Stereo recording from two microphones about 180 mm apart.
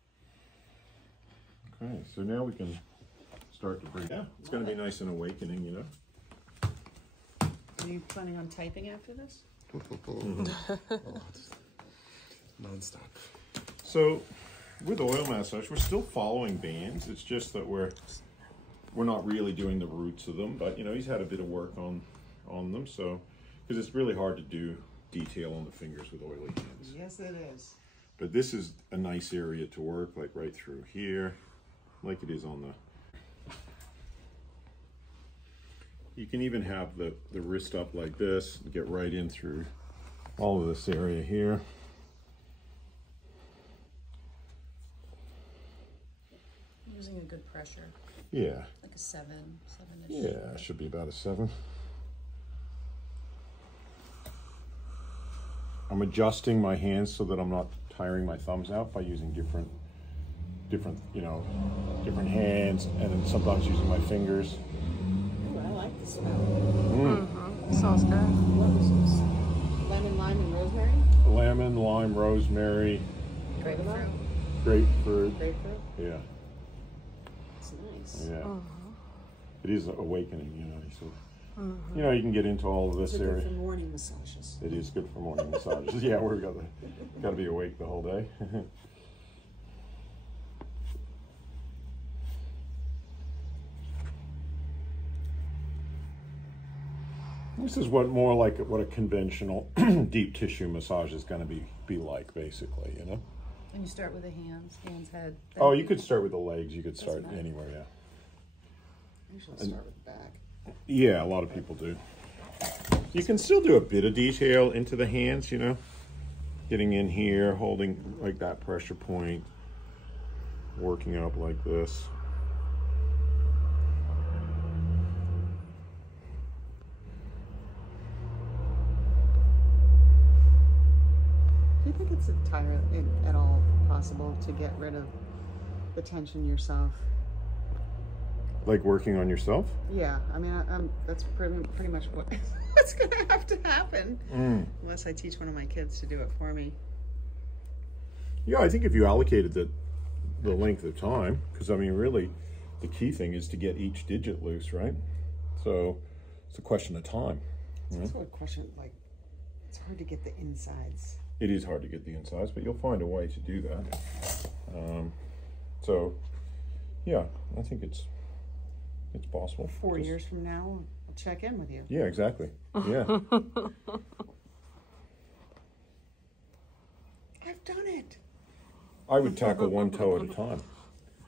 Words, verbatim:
Okay, so now we can start to bring, yeah, it's going to be nice and awakening, you know. Are you planning on typing after this? Mm-hmm. Oh, non-stop. So with oil massage, we're still following bands. It's just that we're we're not really doing the roots of them, but you know, he's had a bit of work on on them, so because it's really hard to do detail on the fingers with oily hands. Yes, it is. But this is a nice area to work, like right through here, like it is on the. You can even have the the wrist up like this and get right in through all of this area here. Using a good pressure. Yeah. Like a seven, seven-ish. Yeah, should be about a seven. I'm adjusting my hands so that I'm not tiring my thumbs out by using different, different, you know, different hands, and then sometimes using my fingers. Ooh, I like the smell. Mm. Mm-hmm. Smells good. What was this? Lemon, lime, and rosemary? Lemon, lime, rosemary. Grapefruit. Grapefruit. Grapefruit? Yeah. Nice. Yeah, uh-huh. It is awakening, you know. So, uh-huh. You know, you can get into all of this area. It's good for morning massages. It is good for morning massages. Yeah, we've got to got to be awake the whole day. This is what more like what a conventional deep tissue massage is going to be be like, basically, you know. And you start with the hands, hands, head. Oh, you could start with the legs. You could start anywhere, yeah. I usually start and, with the back. Yeah, a lot of people do. You can still do a bit of detail into the hands, you know. Getting in here, holding like that pressure point, working up like this. Do you think it's entirely at all possible to get rid of the tension yourself? Like working on yourself? Yeah, I mean, I, I'm, that's pretty, pretty much what, what's going to have to happen, mm. unless I teach one of my kids to do it for me. Yeah, I think if you allocated the, the length of time, because I mean, really, the key thing is to get each digit loose, right? So it's a question of time. It's also know? a question, like, it's hard to get the insides. It is hard to get the insides, but you'll find a way to do that. Um, so, yeah, I think it's it's possible. Four Just, years from now, I'll check in with you. Yeah, exactly. Yeah. I've done it. I would tackle one toe at a time.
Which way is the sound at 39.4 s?
15° right (ahead or behind).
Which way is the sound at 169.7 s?
70° right (ahead or behind).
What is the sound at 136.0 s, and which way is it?
Speech, 40° right (ahead or behind).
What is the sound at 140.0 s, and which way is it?
Speech, 40° right (ahead or behind).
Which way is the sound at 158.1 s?
70° right (ahead or behind).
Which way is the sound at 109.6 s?
30° right (ahead or behind).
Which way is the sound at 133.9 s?
35° right (ahead or behind).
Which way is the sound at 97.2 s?
5° left (ahead or behind).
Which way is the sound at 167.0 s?
5° left (ahead or behind).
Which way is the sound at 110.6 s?
Centre (ahead or behind).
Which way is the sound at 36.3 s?
5° left (ahead or behind).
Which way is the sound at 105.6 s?
Centre (ahead or behind).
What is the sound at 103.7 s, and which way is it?
Speech, 40° left (ahead or behind).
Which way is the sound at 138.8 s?
5° left (ahead or behind).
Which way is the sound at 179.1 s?
Centre (ahead or behind).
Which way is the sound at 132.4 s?
30° right (ahead or behind).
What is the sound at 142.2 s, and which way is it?
Speech, 45° right (ahead or behind).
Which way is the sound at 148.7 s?
10° right (ahead or behind).